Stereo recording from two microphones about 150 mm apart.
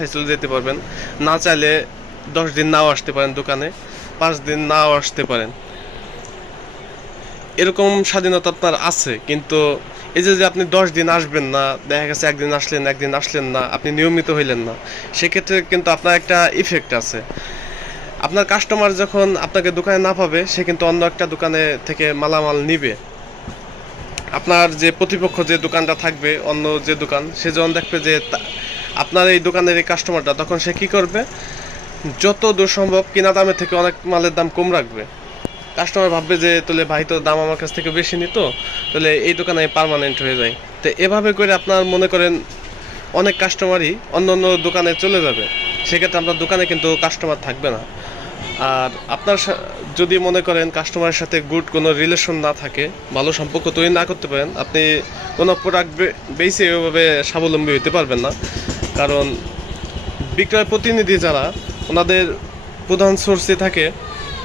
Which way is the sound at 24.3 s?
5° right (ahead or behind).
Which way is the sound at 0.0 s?
15° right (ahead or behind).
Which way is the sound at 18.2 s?
15° right (ahead or behind).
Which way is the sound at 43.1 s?
20° right (ahead or behind).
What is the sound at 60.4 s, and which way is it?
Speech, 20° right (ahead or behind).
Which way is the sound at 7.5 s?
5° right (ahead or behind).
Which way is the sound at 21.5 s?
20° right (ahead or behind).